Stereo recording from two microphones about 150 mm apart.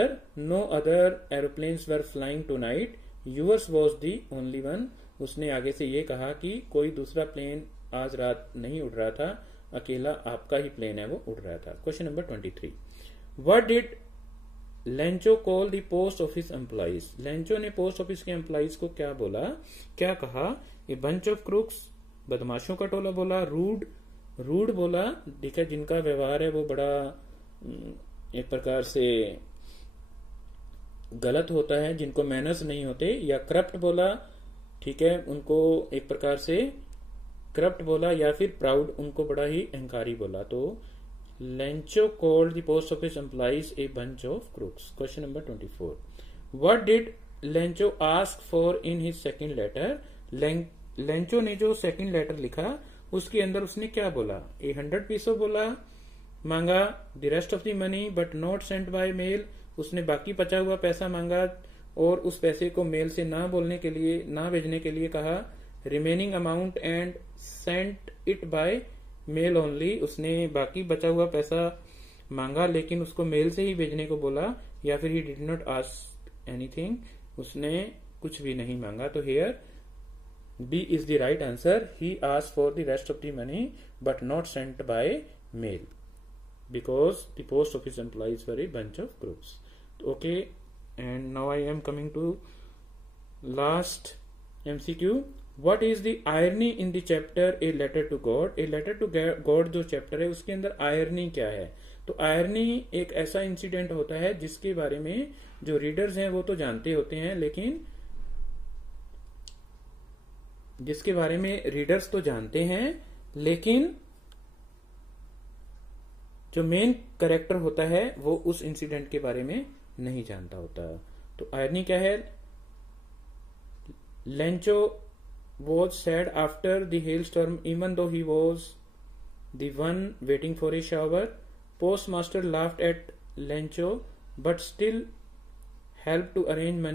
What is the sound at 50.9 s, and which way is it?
Speech, 15° left (ahead or behind).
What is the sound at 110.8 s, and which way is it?
Speech, 25° left (ahead or behind).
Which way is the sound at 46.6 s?
40° left (ahead or behind).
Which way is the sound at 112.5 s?
30° left (ahead or behind).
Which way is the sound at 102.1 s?
35° left (ahead or behind).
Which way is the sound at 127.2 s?
35° left (ahead or behind).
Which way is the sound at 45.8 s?
25° left (ahead or behind).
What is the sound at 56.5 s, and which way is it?
Speech, 25° left (ahead or behind).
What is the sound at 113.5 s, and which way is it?
Speech, 15° left (ahead or behind).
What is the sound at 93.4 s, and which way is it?
Speech, 15° left (ahead or behind).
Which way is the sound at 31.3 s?
45° left (ahead or behind).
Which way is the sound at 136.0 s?
30° left (ahead or behind).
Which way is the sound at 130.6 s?
30° left (ahead or behind).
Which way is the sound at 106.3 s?
35° left (ahead or behind).